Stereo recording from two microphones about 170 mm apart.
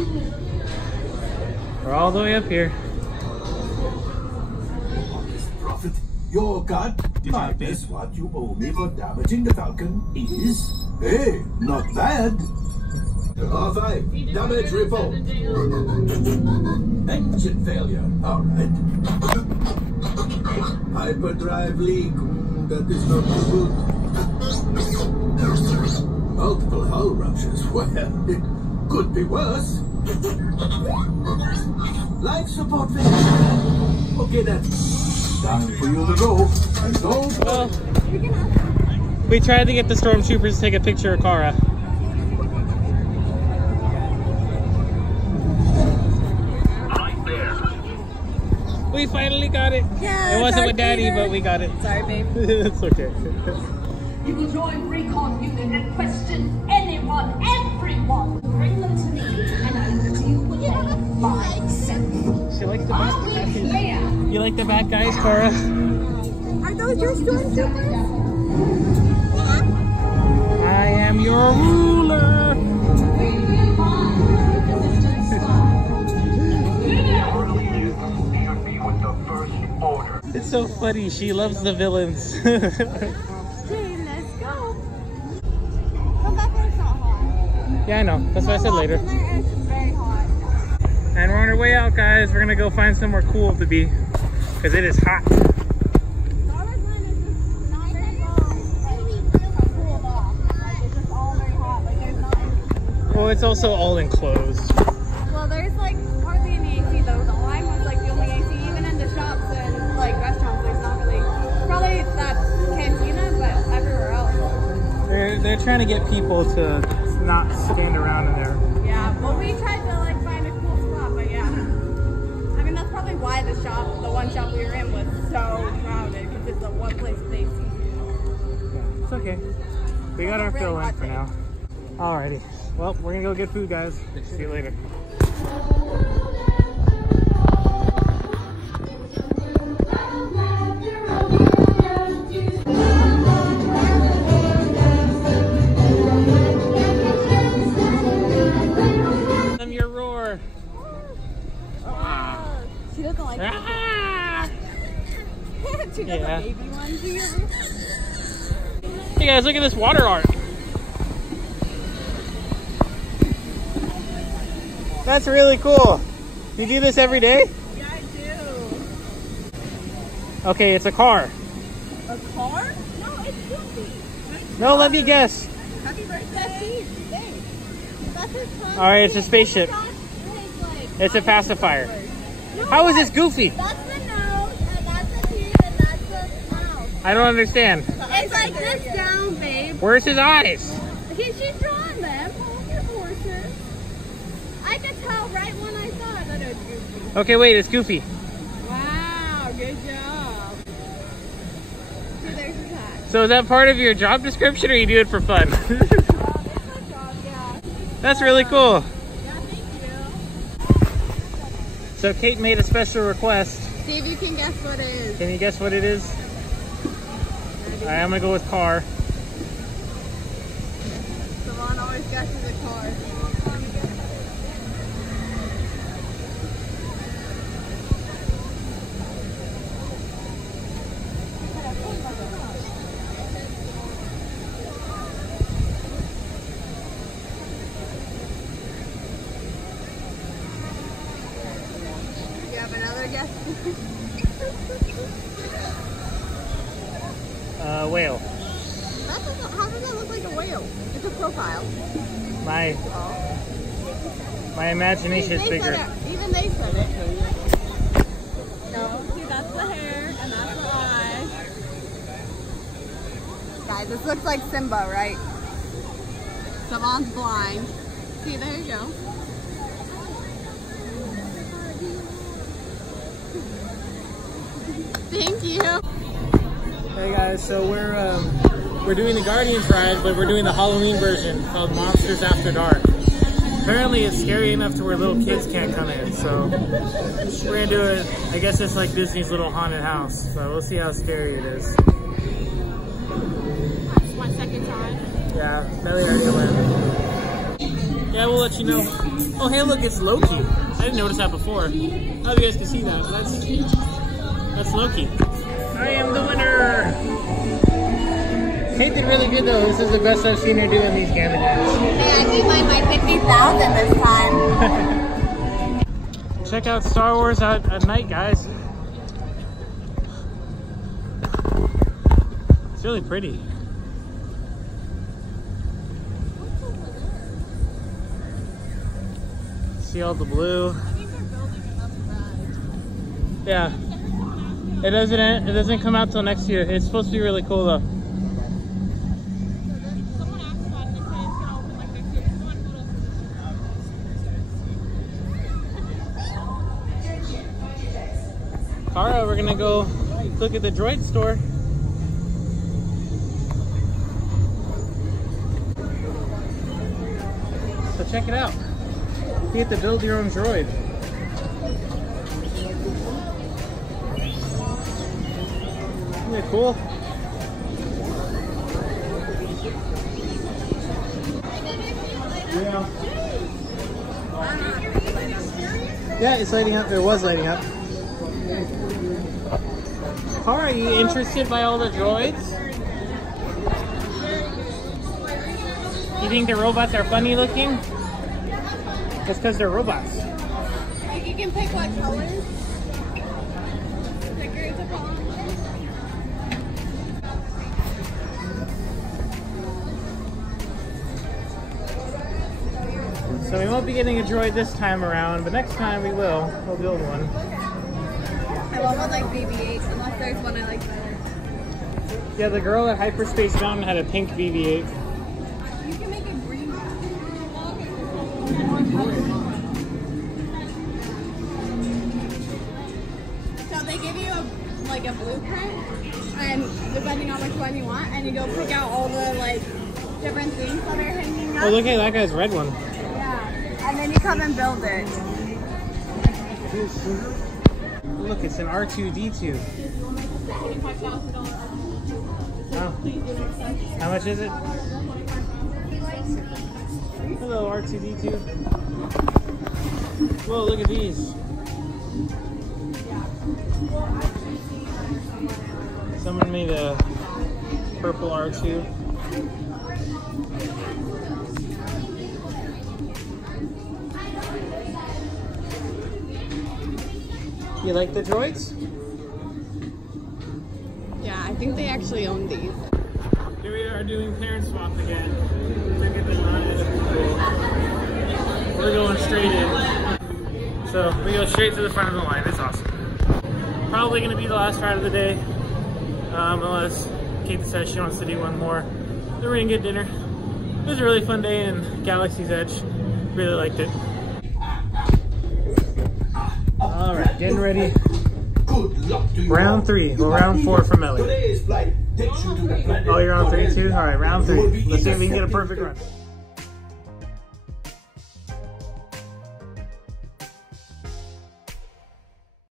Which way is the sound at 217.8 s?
15° right (ahead or behind).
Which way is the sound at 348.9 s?
10° right (ahead or behind).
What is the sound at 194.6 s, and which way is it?
Music, 70° right (ahead or behind).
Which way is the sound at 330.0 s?
10° left (ahead or behind).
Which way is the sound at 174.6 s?
15° right (ahead or behind).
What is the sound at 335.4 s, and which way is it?
Speech, 5° left (ahead or behind).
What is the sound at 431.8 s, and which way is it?
Speech, 40° right (ahead or behind).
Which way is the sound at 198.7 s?
70° right (ahead or behind).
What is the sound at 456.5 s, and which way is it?
Speech, 5° right (ahead or behind).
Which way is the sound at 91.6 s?
90° left.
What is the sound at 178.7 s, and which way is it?
Speech, 15° right (ahead or behind).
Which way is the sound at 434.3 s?
5° right (ahead or behind).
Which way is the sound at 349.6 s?
10° right (ahead or behind).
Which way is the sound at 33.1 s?
30° left (ahead or behind).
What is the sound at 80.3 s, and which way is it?
A man's voice, centre (ahead or behind).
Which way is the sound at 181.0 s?
15° right (ahead or behind).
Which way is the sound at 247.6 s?
15° right (ahead or behind).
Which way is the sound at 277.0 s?
15° left (ahead or behind).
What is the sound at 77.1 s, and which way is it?
Music, 30° right (ahead or behind).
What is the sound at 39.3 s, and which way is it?
Speech, 5° right (ahead or behind).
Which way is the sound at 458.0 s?
Centre (ahead or behind).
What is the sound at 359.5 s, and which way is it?
Speech, 20° right (ahead or behind).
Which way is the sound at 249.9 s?
20° left (ahead or behind).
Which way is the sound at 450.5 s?
5° right (ahead or behind).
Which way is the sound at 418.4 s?
Centre (ahead or behind).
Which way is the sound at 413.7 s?
40° right (ahead or behind).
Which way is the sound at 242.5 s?
15° left (ahead or behind).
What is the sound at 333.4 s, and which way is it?
Vehicle, 5° left (ahead or behind).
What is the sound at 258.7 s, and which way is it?
Hubbub, 35° left (ahead or behind).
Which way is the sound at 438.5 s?
10° left (ahead or behind).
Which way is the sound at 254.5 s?
15° right (ahead or behind).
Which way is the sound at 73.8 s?
65° right (ahead or behind).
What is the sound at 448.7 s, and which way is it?
Music, 20° left (ahead or behind).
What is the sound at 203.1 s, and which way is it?
A man's voice, 10° right (ahead or behind).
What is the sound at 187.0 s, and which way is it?
Speech, 10° right (ahead or behind).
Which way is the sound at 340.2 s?
35° left (ahead or behind).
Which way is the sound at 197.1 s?
10° right (ahead or behind).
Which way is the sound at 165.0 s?
15° right (ahead or behind).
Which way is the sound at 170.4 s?
15° right (ahead or behind).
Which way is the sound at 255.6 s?
15° left (ahead or behind).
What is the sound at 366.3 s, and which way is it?
Speech, 20° right (ahead or behind).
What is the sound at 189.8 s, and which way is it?
Speech, 10° right (ahead or behind).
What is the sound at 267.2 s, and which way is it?
Speech, 30° left (ahead or behind).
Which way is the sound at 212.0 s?
15° right (ahead or behind).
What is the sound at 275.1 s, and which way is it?
Speech, 30° left (ahead or behind).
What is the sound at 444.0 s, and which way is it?
Speech, 5° left (ahead or behind).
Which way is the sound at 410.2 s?
65° right (ahead or behind).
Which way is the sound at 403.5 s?
5° left (ahead or behind).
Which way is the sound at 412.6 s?
20° right (ahead or behind).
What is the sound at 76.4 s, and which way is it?
Music, 60° right (ahead or behind).